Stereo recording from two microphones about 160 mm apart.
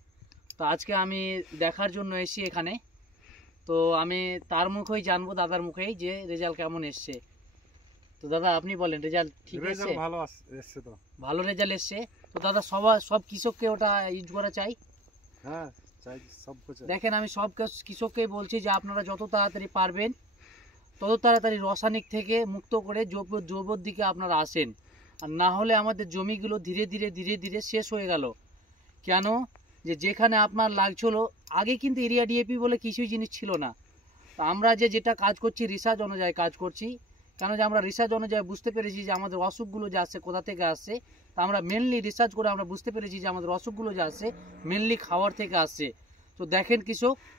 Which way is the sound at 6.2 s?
50° right (ahead or behind).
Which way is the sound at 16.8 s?
50° right (ahead or behind).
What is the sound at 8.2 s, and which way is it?
Speech, 50° right (ahead or behind).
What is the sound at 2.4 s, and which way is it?
Speech, 45° right (ahead or behind).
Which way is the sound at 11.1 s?
50° right (ahead or behind).